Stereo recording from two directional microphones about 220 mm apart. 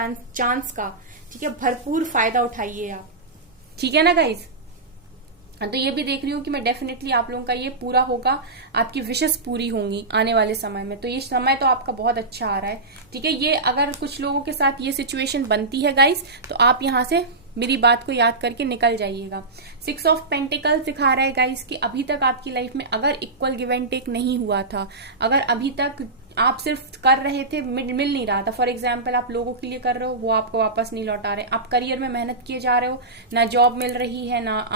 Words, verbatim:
Chance का, ठीक है, भरपूर फायदा उठाइए आप, ठीक है ना गाइज। तो ये भी देख रही हूँ कि मैं डेफिनेटली आप लोगों का ये पूरा होगा, आपकी विशेष पूरी होंगी आने वाले समय में। तो ये समय तो आपका बहुत अच्छा आ रहा है, ठीक है। ये अगर कुछ लोगों के साथ ये सिचुएशन बनती है गाइस, तो आप यहाँ से मेरी बात को याद करके निकल जाइएगा। सिक्स ऑफ पेंटिकल सिखा रहा है गाइस कि अभी तक आपकी लाइफ में अगर इक्वल गिव एंड टेक नहीं हुआ था, अगर अभी तक आप सिर्फ कर रहे थे, मिल, मिल नहीं रहा था, फॉर एग्जाम्पल आप लोगों के लिए कर रहे हो, वो आपको वापस नहीं लौटा रहे, आप करियर में मेहनत किए जा रहे हो, ना जॉब मिल रही है, ना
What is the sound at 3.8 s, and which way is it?
A woman's voice, 50° right (ahead or behind).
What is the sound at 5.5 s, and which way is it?
A woman's voice, 45° right (ahead or behind).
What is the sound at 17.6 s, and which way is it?
A woman's voice, 50° right (ahead or behind).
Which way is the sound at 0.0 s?
40° right (ahead or behind).